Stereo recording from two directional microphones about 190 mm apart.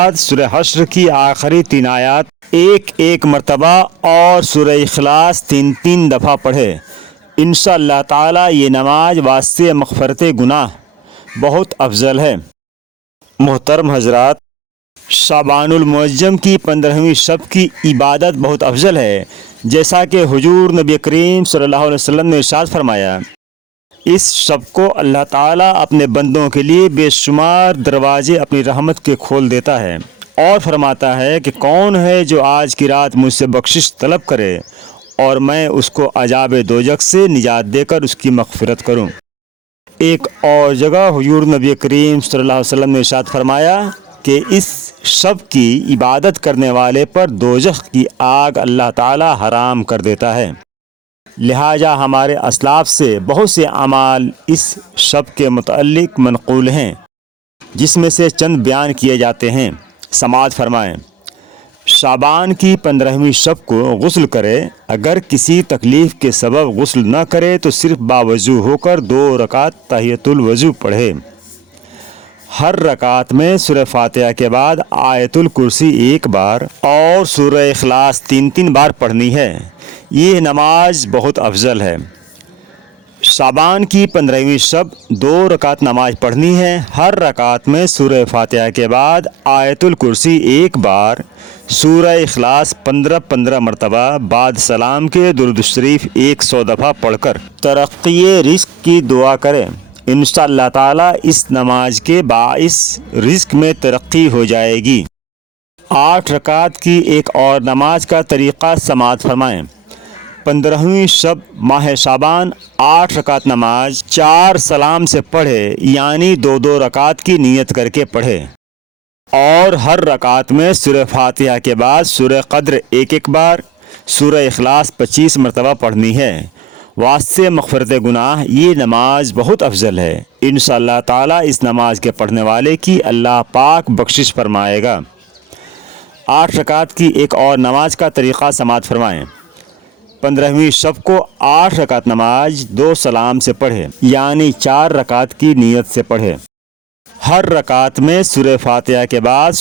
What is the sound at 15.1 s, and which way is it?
Speech, 40° right (ahead or behind).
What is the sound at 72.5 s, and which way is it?
Speech, 35° right (ahead or behind).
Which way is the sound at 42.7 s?
30° right (ahead or behind).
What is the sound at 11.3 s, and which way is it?
Speech, 30° right (ahead or behind).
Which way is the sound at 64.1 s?
30° right (ahead or behind).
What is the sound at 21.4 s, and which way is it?
Speech, 25° right (ahead or behind).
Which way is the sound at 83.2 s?
40° right (ahead or behind).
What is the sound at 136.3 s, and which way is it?
Speech, 35° right (ahead or behind).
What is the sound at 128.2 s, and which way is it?
Speech, 40° right (ahead or behind).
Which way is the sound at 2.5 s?
30° right (ahead or behind).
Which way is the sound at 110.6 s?
35° right (ahead or behind).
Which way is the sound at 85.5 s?
35° right (ahead or behind).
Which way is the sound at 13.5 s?
30° right (ahead or behind).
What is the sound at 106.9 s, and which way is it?
Speech, 35° right (ahead or behind).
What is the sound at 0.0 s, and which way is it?
Speech, 40° right (ahead or behind).